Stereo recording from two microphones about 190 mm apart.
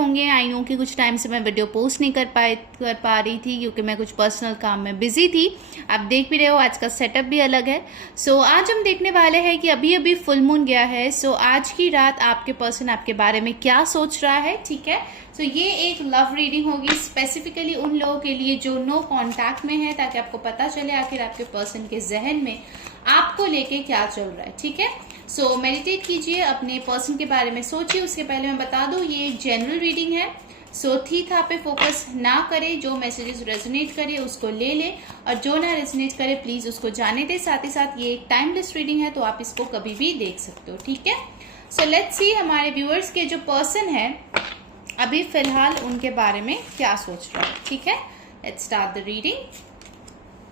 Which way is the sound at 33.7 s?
55° right (ahead or behind).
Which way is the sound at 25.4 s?
55° right (ahead or behind).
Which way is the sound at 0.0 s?
40° right (ahead or behind).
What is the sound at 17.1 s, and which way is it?
A woman's voice, 50° right (ahead or behind).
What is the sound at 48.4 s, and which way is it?
A woman's voice, 55° right (ahead or behind).